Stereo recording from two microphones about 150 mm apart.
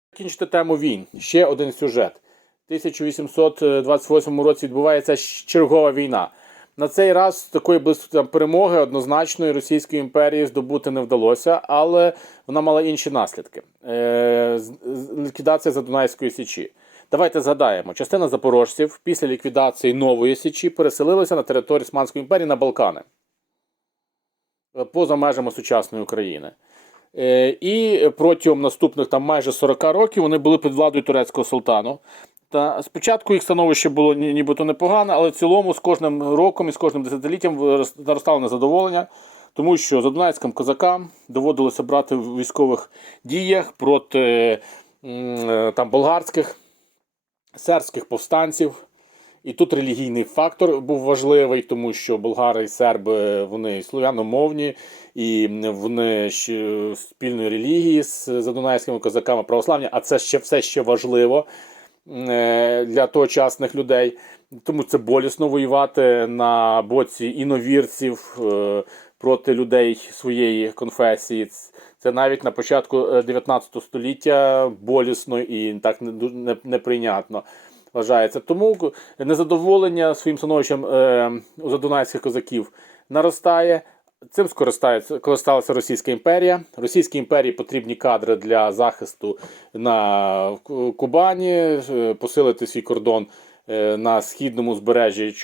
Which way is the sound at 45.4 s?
20° left (ahead or behind).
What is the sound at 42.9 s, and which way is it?
Speech, 35° left (ahead or behind).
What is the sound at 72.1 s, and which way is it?
Speech, 30° left (ahead or behind).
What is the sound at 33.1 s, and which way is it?
Speech, 45° left (ahead or behind).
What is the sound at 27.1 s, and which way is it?
Speech, 35° left (ahead or behind).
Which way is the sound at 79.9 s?
35° left (ahead or behind).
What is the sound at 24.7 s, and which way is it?
Speech, 25° left (ahead or behind).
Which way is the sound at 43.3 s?
70° left (ahead or behind).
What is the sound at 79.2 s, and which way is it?
Speech, 35° left (ahead or behind).